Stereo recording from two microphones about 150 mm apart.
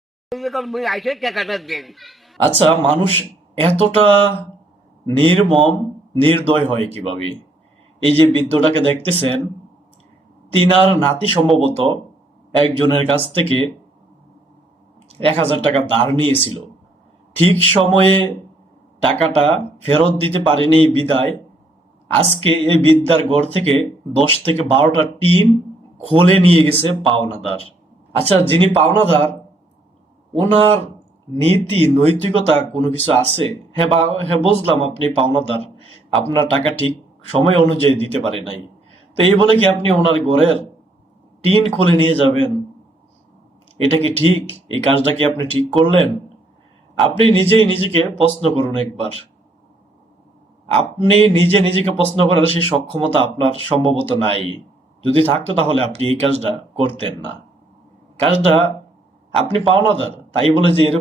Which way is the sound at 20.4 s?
40° right (ahead or behind).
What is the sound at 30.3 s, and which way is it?
Speech, 40° right (ahead or behind).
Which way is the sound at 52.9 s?
35° right (ahead or behind).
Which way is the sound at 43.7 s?
40° right (ahead or behind).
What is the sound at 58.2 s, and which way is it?
Speech, 40° right (ahead or behind).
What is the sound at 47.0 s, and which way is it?
Speech, 35° right (ahead or behind).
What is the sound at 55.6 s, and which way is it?
Speech, 45° right (ahead or behind).